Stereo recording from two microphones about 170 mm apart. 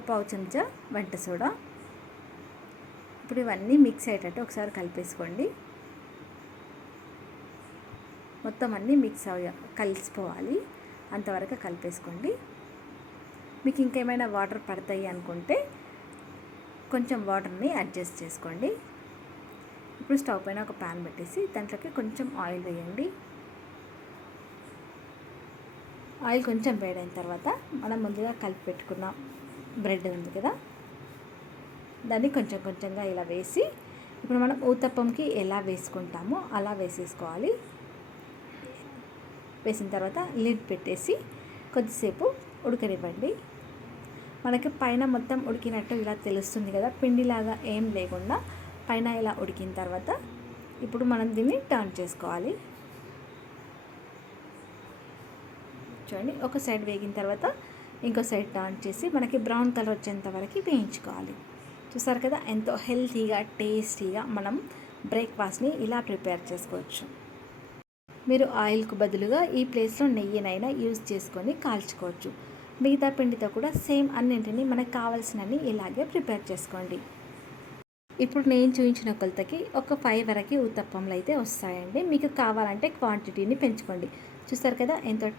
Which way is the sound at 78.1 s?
30° left (ahead or behind).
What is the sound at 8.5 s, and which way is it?
A woman's voice, 15° left (ahead or behind).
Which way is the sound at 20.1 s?
15° left (ahead or behind).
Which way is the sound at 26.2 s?
20° left (ahead or behind).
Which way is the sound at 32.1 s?
15° left (ahead or behind).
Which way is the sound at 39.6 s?
20° left (ahead or behind).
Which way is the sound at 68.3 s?
15° left (ahead or behind).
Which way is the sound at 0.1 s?
15° left (ahead or behind).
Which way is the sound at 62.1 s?
20° left (ahead or behind).